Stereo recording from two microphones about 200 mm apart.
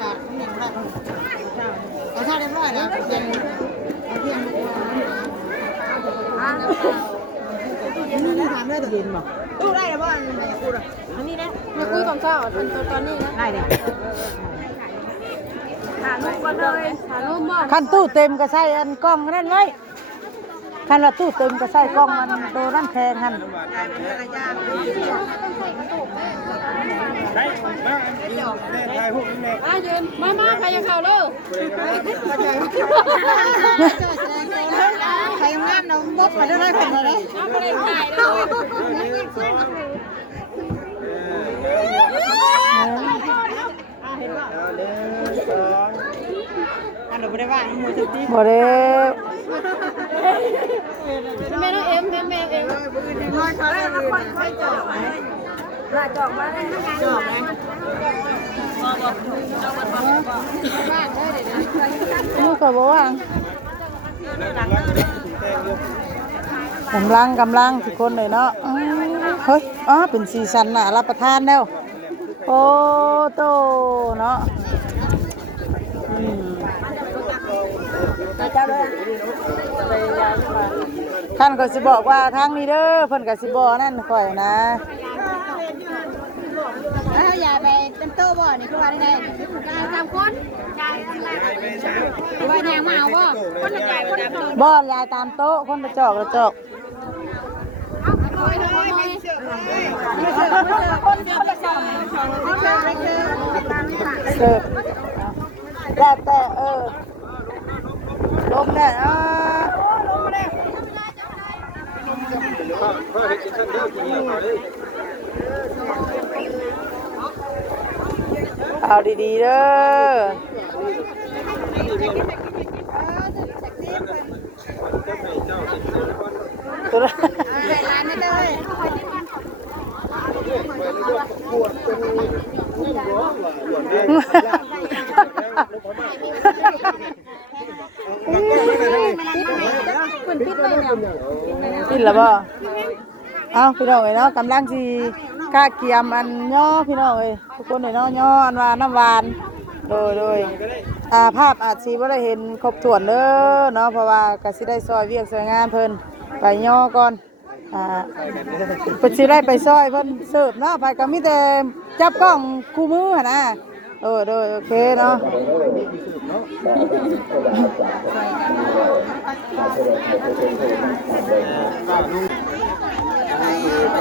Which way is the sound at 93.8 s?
40° right (ahead or behind).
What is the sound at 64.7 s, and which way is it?
Speech, 45° left (ahead or behind).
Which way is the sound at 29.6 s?
30° right (ahead or behind).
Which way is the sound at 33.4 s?
45° right (ahead or behind).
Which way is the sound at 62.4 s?
30° right (ahead or behind).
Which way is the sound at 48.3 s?
10° right (ahead or behind).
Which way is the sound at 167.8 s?
45° right (ahead or behind).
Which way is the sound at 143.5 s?
20° right (ahead or behind).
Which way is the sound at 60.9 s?
45° right (ahead or behind).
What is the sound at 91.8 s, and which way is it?
Speech, 50° right (ahead or behind).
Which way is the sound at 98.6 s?
35° right (ahead or behind).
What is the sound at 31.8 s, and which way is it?
Speech, 20° right (ahead or behind).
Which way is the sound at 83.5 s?
20° right (ahead or behind).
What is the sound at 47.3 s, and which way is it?
Speech, 35° right (ahead or behind).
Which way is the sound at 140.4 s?
60° left (ahead or behind).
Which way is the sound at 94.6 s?
20° right (ahead or behind).